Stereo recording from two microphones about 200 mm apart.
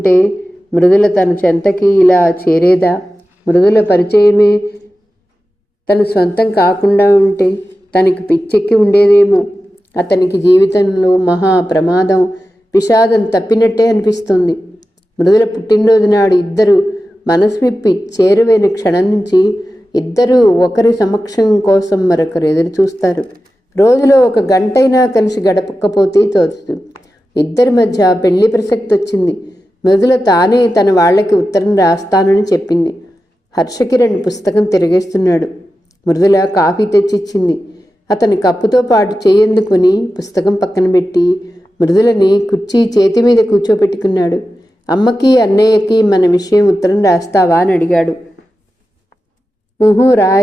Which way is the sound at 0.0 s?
5° left (ahead or behind).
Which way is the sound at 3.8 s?
55° left (ahead or behind).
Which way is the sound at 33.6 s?
20° left (ahead or behind).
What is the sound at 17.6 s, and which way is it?
Speech, 15° left (ahead or behind).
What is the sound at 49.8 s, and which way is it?
A woman's voice, 15° left (ahead or behind).